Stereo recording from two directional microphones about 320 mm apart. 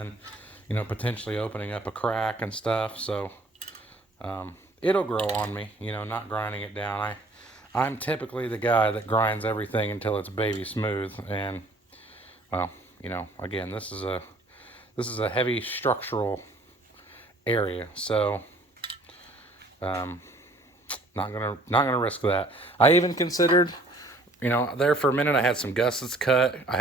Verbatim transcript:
and, you know, potentially opening up a crack and stuff. So um, it'll grow on me, you know, not grinding it down. I, I'm typically the guy that grinds everything until it's baby smooth. And, well, you know, again, this is a, this is a heavy structural area. So, um, not gonna, not gonna risk that. I even considered, you know, there for a minute I had some gussets cut. I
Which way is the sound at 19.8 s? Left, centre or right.
Centre.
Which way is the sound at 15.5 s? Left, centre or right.
Centre.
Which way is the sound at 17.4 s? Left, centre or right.
Centre.